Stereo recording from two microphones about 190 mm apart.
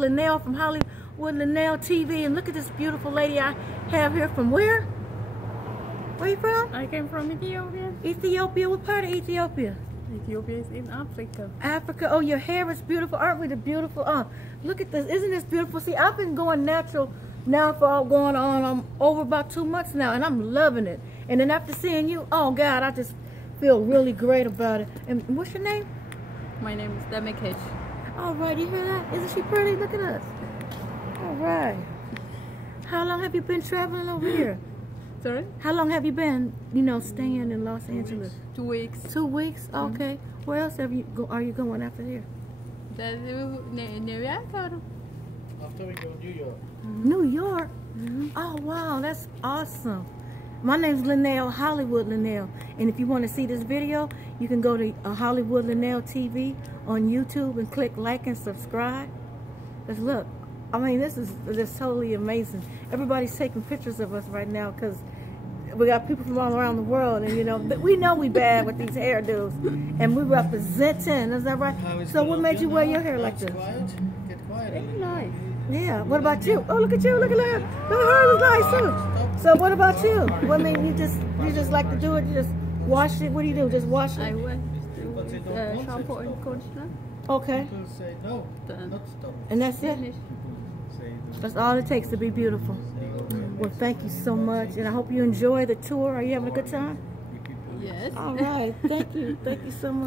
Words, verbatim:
Linnell from Hollywood Linnell T V, and look at this beautiful lady I have here from where? Where you from? I came from Ethiopia. Ethiopia? What part of Ethiopia? Ethiopia is in Africa. Africa. Oh, your hair is beautiful. Aren't we the beautiful? Oh, look at this. Isn't this beautiful? See, I've been going natural now for going on um, over about two months now, and I'm loving it. And then after seeing you, oh God, I just feel really great about it. And what's your name? My name is Demekesh. All right, you hear that? Isn't she pretty? Look at us. All right. How long have you been traveling over here? Sorry? How long have you been, you know, staying in Los Angeles? Two weeks. Two weeks? Okay. Mm-hmm. Where else have you go, are you going after here? New York. After we go to New York. New York? Mm-hmm. Oh, wow. That's awesome. My name's Linnell, Hollywood Linnell. And if you want to see this video, you can go to uh, Hollywood Linnell T V on YouTube and click like and subscribe. Because look, I mean, this is just totally amazing. Everybody's taking pictures of us right now because we got people from all around the world. And, you know, we know we bad with these hairdos. And we representing. Is that right? So what made you wear your hair like this? Quiet. Get quiet. Very nice. Yeah. What about you? Oh, look at you. Look at her. Look at her. It's nice, too. So what about you? Well, I mean, you just you just like to do it? You just wash it? What do you do? Just wash it? I went to uh, shampoo and conditioner. Okay. Say no, not stop. And that's it? That's all it takes to be beautiful. Well, thank you so much. And I hope you enjoy the tour. Are you having a good time? Yes. All right. Thank you. Thank you so much.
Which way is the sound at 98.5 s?
30° right (ahead or behind).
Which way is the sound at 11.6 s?
10° right (ahead or behind).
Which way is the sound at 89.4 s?
20° right (ahead or behind).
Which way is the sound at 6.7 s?
10° left (ahead or behind).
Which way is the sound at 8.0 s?
10° right (ahead or behind).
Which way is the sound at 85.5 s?
10° left (ahead or behind).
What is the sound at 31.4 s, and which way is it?
A woman's voice, 15° right (ahead or behind).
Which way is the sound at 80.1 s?
15° right (ahead or behind).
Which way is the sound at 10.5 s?
15° left (ahead or behind).